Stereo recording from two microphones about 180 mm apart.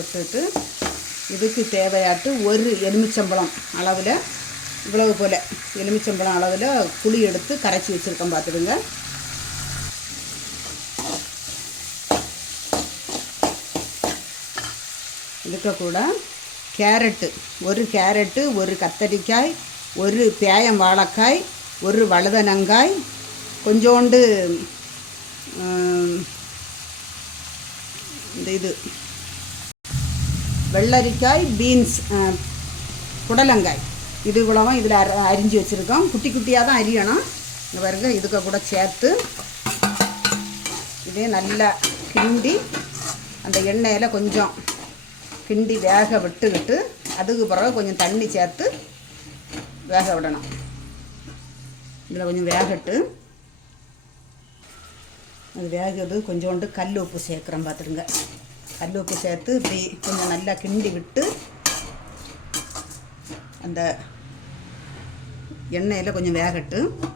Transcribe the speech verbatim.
போட்டுட்டு இதுக்கு தேவையாட்டு ஒரு எலுமிச்சம்பழம் அளவில் இவ்வளவு போல் எலுமிச்சம்பழம் அளவில் புளி எடுத்து கரைச்சி வச்சுருக்கேன் பார்த்துடுங்க. இதுக்கு கூட கேரட்டு ஒரு கேரட்டு, ஒரு கத்தரிக்காய், ஒரு பேயம் வாழைக்காய், ஒரு வழுதனங்காய், கொஞ்சோண்டு இந்த இது வெள்ளரிக்காய், பீன்ஸ், புடலங்காய் இது இவ்வளவும் இதில் அரி அரிஞ்சு வச்சுருக்கோம். குட்டி குட்டியாக தான் அரியணும். இங்கே பாருங்க, இதுக்கு கூட சேர்த்து இதே நல்லா கிண்டி அந்த எண்ணெயில் கொஞ்சம் கிண்டி வேக விட்டுக்கிட்டு அதுக்கு பிறகு கொஞ்சம் தண்ணி சேர்த்து வேக விடணும். இதில் கொஞ்சம் வேகட்டு அது வேகிறது கொஞ்சோண்டு கல் உப்பு சேர்க்குறோம் பார்த்துடுங்க. கல் உப்பு சேர்த்து இப்படி கொஞ்சம் நல்லா கிண்டி விட்டு அந்த எண்ணெயில் கொஞ்சம் வேகட்டு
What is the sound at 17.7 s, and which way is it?
Speech, 40° left (ahead or behind).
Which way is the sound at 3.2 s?
30° left (ahead or behind).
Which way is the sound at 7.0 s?
45° left (ahead or behind).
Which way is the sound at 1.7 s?
35° left (ahead or behind).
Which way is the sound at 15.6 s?
30° left (ahead or behind).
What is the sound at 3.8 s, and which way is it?
Frying, 45° left (ahead or behind).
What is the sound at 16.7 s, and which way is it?
Frying, 45° left (ahead or behind).